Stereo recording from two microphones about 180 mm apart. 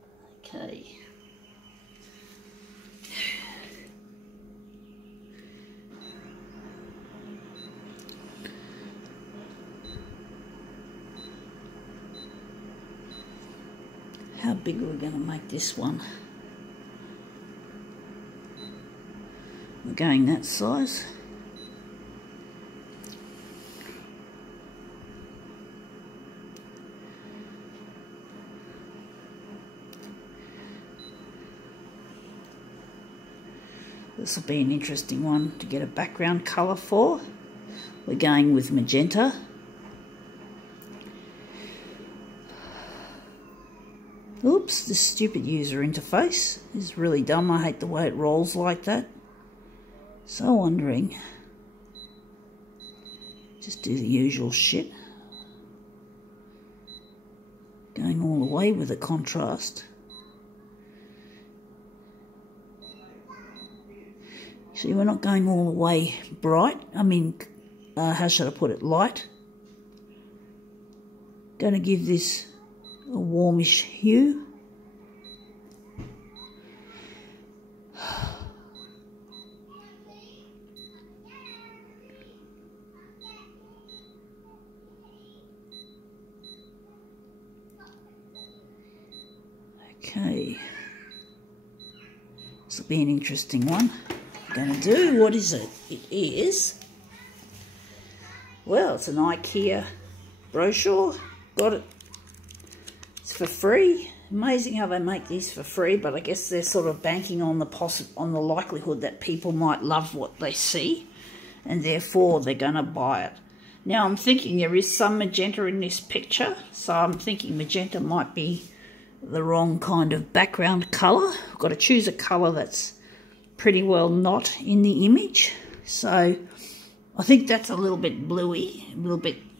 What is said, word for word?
Okay. How big are we going to make this one? We're going that size. This will be an interesting one to get a background colour for. We're going with magenta. Oops, this stupid user interface is really dumb. I hate the way it rolls like that. So wondering. Just do the usual shit. Going all the way with the contrast. See, we're not going all the way bright. I mean, uh, how should I put it? Light. Going to give this a warmish hue. Okay. This will be an interesting one. Going to do, what is it? It is, well, it's an IKEA brochure. Got it. It's for free. Amazing how they make these for free, but I guess they're sort of banking on the possi on the likelihood that people might love what they see, and therefore they're going to buy it. Now I'm thinking there is some magenta in this picture, so I'm thinking magenta might be the wrong kind of background colour. I've got to choose a colour that's pretty well not in the image, so I think that's a little bit bluey, a little bit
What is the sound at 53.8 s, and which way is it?
Speech, 20° left (ahead or behind).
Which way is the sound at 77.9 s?
20° left (ahead or behind).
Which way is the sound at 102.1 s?
60° left (ahead or behind).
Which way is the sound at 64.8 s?
20° left (ahead or behind).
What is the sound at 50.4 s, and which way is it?
Speech, 15° left (ahead or behind).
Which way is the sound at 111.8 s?
15° left (ahead or behind).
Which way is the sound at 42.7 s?
20° left (ahead or behind).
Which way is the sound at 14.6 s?
35° left (ahead or behind).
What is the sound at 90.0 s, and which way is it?
A woman's voice, 15° left (ahead or behind).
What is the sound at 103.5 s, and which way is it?
A woman's voice, 10° left (ahead or behind).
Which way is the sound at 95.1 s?
30° left (ahead or behind).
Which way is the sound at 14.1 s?
15° left (ahead or behind).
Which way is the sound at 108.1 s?
15° left (ahead or behind).